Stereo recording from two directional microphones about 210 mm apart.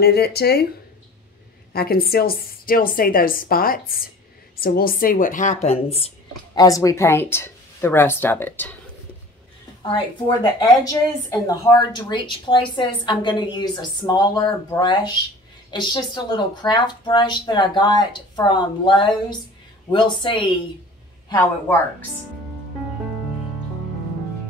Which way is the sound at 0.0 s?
50° left (ahead or behind).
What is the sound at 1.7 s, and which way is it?
A woman's voice, 45° left (ahead or behind).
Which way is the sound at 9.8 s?
25° left (ahead or behind).